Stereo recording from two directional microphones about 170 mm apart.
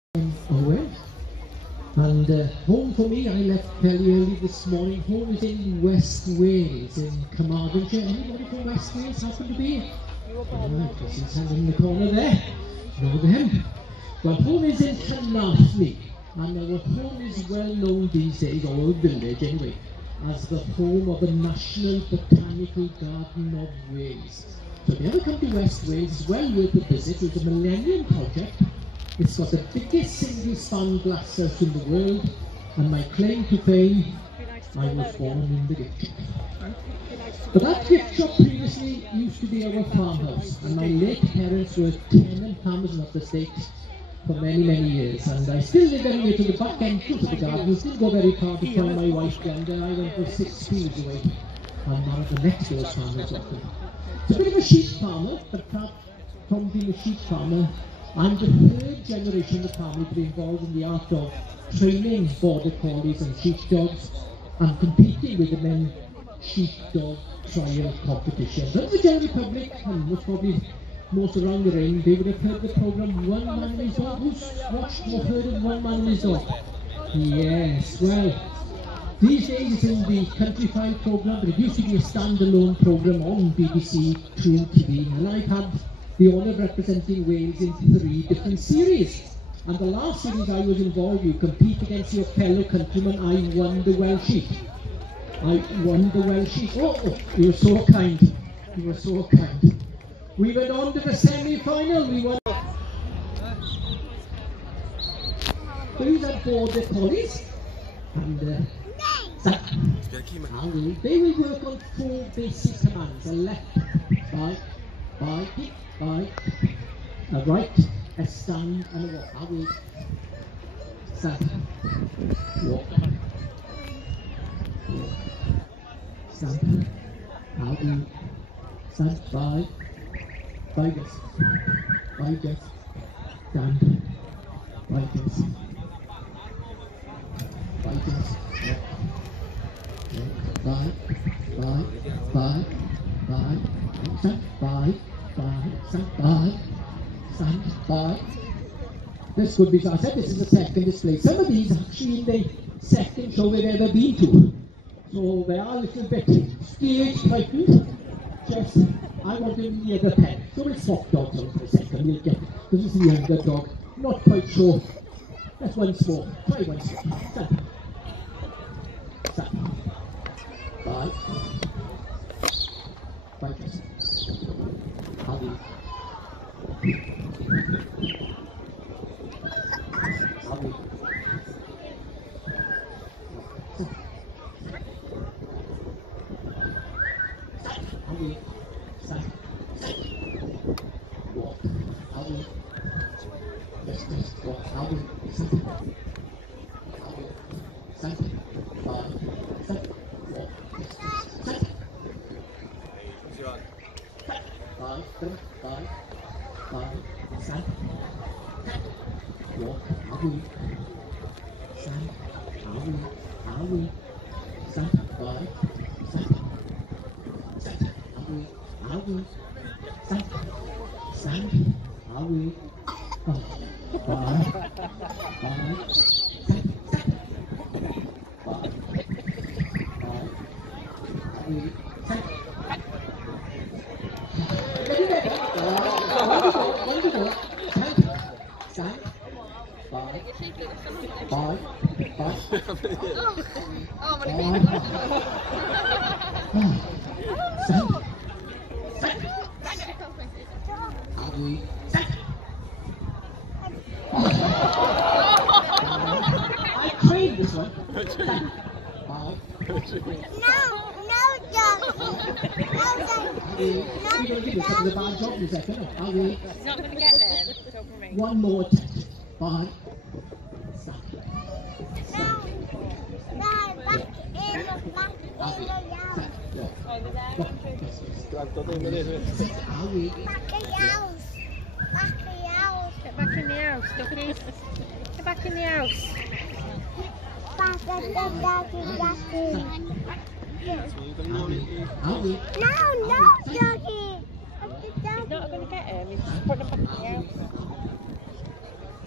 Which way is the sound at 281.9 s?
40° left (ahead or behind).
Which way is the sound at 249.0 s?
45° left (ahead or behind).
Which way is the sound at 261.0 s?
15° left (ahead or behind).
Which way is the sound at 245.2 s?
40° left (ahead or behind).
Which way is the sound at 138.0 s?
55° left (ahead or behind).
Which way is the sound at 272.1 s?
40° left (ahead or behind).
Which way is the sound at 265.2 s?
45° left (ahead or behind).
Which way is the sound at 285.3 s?
55° left (ahead or behind).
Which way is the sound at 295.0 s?
50° left (ahead or behind).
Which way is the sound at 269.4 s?
40° left (ahead or behind).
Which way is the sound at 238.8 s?
40° left (ahead or behind).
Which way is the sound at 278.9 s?
50° left (ahead or behind).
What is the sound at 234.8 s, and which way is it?
Chatter, 40° left (ahead or behind).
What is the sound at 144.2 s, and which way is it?
Speech, 50° left (ahead or behind).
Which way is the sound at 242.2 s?
30° right (ahead or behind).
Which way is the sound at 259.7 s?
30° right (ahead or behind).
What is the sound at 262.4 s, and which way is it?
Speech, 40° left (ahead or behind).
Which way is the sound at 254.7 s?
35° left (ahead or behind).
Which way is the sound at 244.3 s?
45° left (ahead or behind).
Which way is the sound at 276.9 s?
40° left (ahead or behind).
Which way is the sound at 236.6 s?
30° left (ahead or behind).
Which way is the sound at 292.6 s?
45° left (ahead or behind).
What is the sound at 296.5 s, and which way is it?
Speech, 40° left (ahead or behind).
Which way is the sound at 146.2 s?
50° left (ahead or behind).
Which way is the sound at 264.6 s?
30° left (ahead or behind).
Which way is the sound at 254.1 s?
40° left (ahead or behind).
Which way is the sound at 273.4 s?
35° left (ahead or behind).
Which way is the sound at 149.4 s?
50° left (ahead or behind).